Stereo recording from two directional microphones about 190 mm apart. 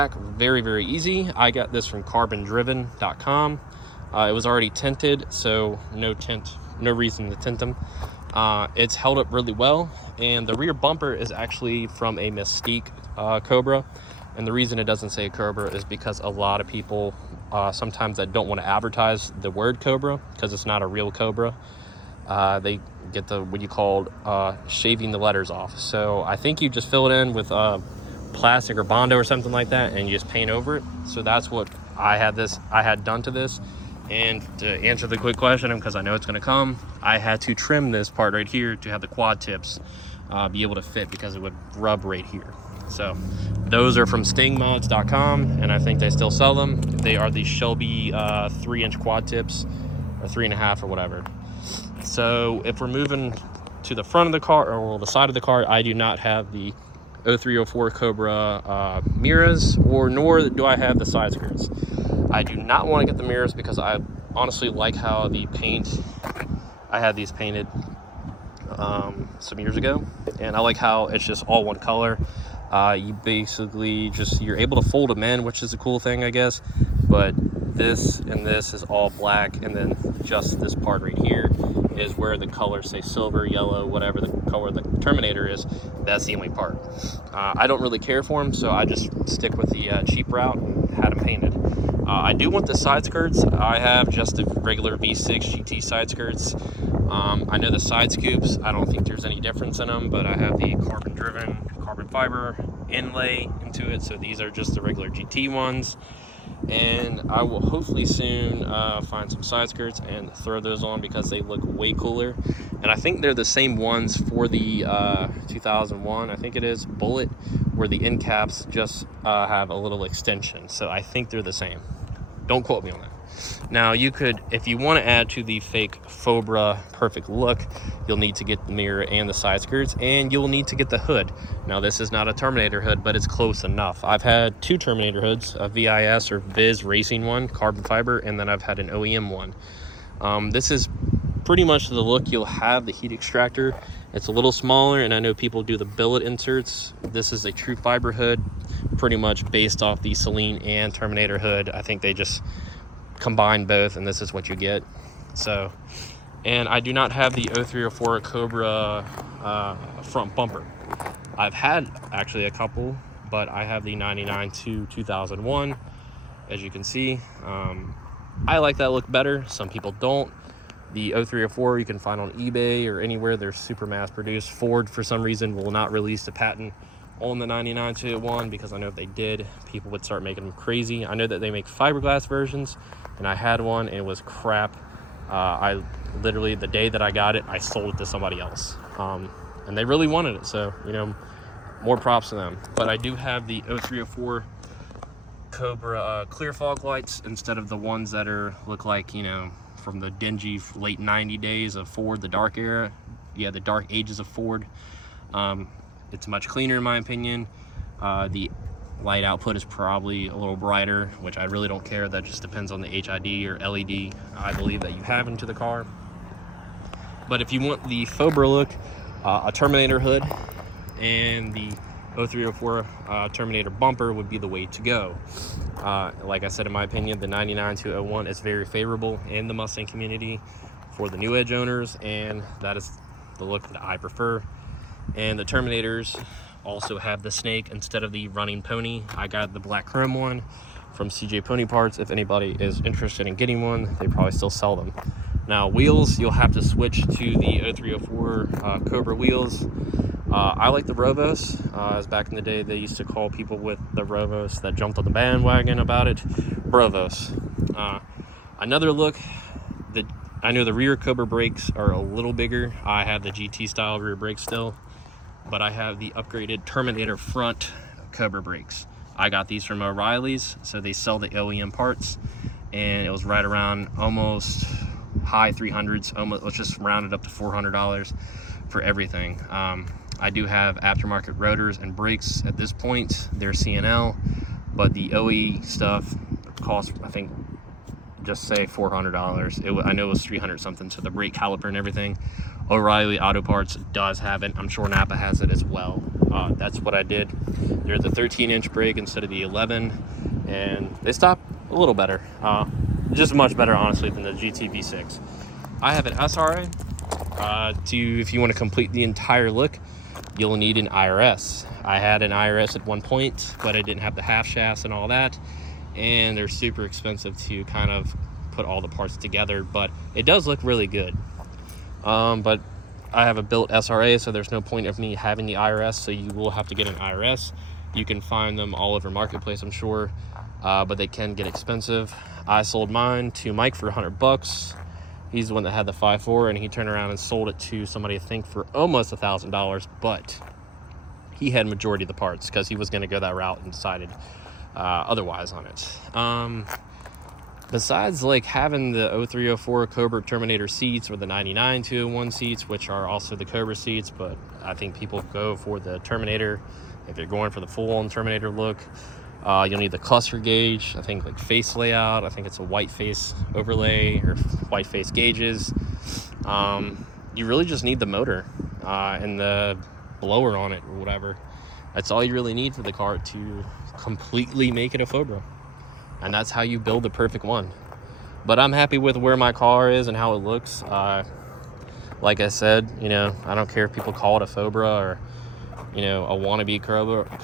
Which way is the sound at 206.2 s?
15° right (ahead or behind).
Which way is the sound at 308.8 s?
20° right (ahead or behind).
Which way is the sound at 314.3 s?
65° right (ahead or behind).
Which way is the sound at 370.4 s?
30° right (ahead or behind).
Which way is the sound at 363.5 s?
30° right (ahead or behind).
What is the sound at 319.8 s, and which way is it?
Speech, 60° right (ahead or behind).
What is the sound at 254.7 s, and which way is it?
Speech, 10° right (ahead or behind).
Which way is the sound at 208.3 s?
90° right.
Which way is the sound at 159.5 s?
5° right (ahead or behind).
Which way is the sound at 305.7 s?
10° right (ahead or behind).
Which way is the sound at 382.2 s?
25° right (ahead or behind).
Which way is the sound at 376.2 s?
20° right (ahead or behind).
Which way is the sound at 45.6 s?
20° right (ahead or behind).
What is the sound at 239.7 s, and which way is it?
Speech, 15° right (ahead or behind).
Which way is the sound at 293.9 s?
5° left (ahead or behind).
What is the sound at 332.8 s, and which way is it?
Speech, 45° right (ahead or behind).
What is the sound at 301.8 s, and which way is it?
Speech, 30° right (ahead or behind).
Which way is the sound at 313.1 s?
25° right (ahead or behind).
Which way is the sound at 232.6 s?
15° right (ahead or behind).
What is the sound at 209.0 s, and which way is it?
Speech, 30° right (ahead or behind).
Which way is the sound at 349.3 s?
15° right (ahead or behind).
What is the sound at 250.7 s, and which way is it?
Speech, 15° right (ahead or behind).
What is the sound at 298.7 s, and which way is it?
Speech, 15° right (ahead or behind).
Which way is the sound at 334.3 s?
25° right (ahead or behind).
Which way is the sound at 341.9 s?
15° right (ahead or behind).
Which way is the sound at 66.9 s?
20° right (ahead or behind).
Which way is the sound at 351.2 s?
15° right (ahead or behind).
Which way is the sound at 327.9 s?
75° right (ahead or behind).